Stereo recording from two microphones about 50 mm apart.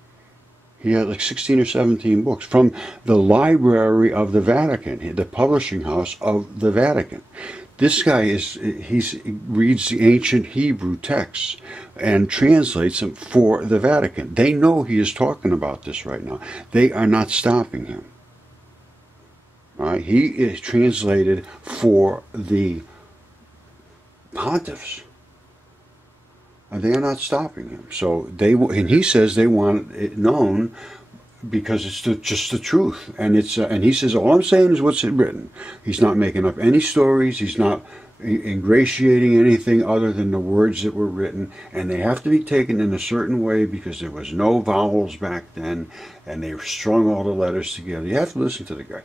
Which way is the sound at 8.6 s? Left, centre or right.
Right.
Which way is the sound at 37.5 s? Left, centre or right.
Centre.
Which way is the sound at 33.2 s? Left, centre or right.
Right.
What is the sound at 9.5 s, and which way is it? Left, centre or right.
Speech, right.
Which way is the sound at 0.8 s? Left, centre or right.
Right.